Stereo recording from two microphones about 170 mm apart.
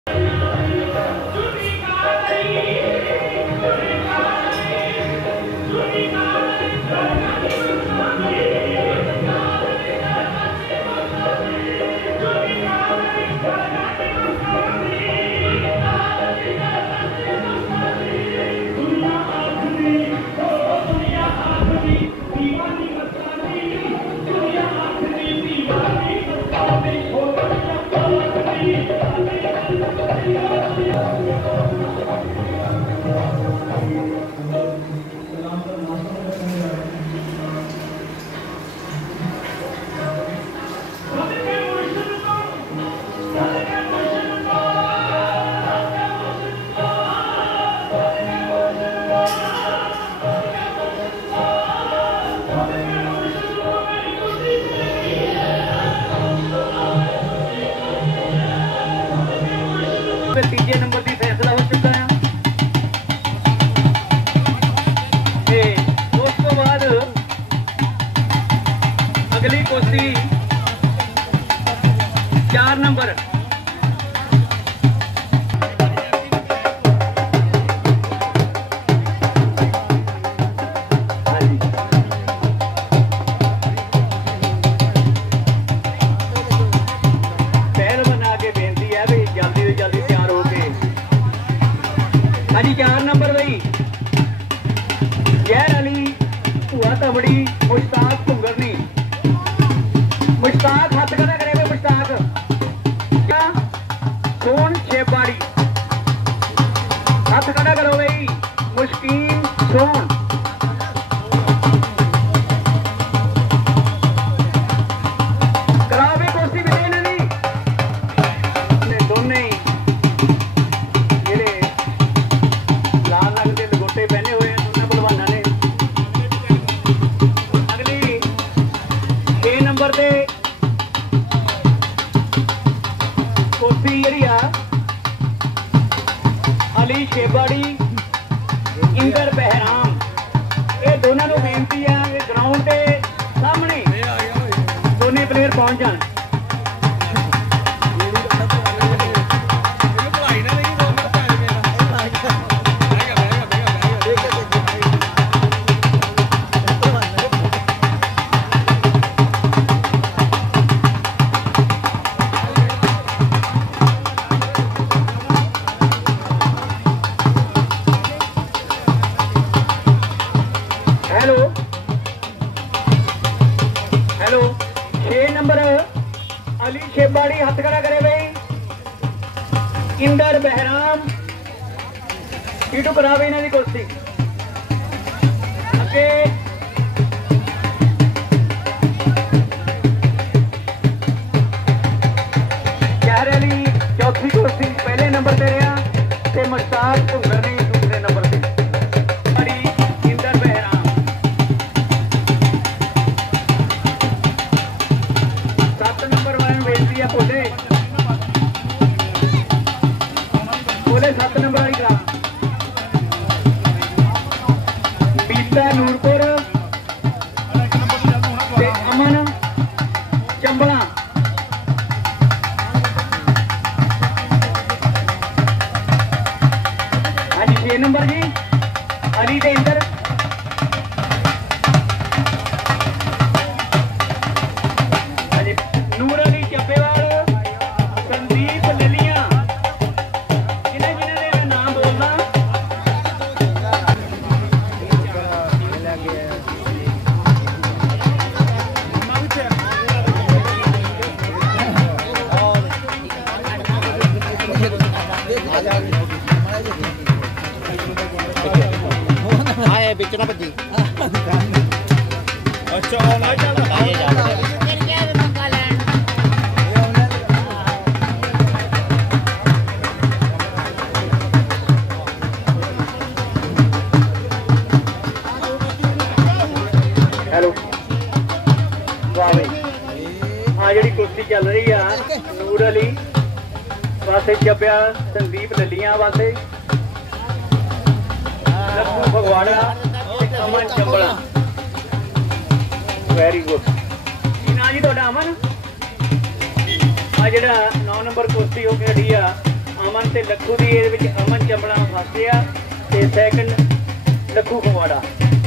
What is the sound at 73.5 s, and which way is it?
Music, 35° right (ahead or behind).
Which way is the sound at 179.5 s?
50° left (ahead or behind).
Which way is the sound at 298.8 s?
45° left (ahead or behind).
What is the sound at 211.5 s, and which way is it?
Speech, 30° right (ahead or behind).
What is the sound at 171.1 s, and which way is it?
Cat, 60° left (ahead or behind).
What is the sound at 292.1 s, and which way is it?
Music, 30° left (ahead or behind).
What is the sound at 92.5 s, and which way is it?
Music, 60° left (ahead or behind).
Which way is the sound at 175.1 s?
60° left (ahead or behind).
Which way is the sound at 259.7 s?
40° left (ahead or behind).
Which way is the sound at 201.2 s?
40° right (ahead or behind).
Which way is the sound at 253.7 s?
10° right (ahead or behind).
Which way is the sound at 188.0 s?
60° left (ahead or behind).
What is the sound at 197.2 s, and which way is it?
Music, 75° left (ahead or behind).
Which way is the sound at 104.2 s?
20° left (ahead or behind).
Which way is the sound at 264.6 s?
15° right (ahead or behind).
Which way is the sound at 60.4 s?
40° right (ahead or behind).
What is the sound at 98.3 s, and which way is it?
Music, 45° right (ahead or behind).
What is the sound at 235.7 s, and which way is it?
Music, 50° left (ahead or behind).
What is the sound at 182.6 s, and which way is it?
Bird, 55° left (ahead or behind).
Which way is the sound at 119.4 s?
40° right (ahead or behind).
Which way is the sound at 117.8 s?
Centre (ahead or behind).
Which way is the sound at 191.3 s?
75° left (ahead or behind).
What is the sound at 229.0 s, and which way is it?
Music, 5° right (ahead or behind).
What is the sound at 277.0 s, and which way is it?
Music, 25° left (ahead or behind).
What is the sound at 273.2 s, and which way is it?
Music, 20° left (ahead or behind).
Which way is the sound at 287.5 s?
30° left (ahead or behind).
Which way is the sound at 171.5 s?
35° left (ahead or behind).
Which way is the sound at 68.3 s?
40° right (ahead or behind).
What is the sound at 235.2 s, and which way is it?
Music, 5° left (ahead or behind).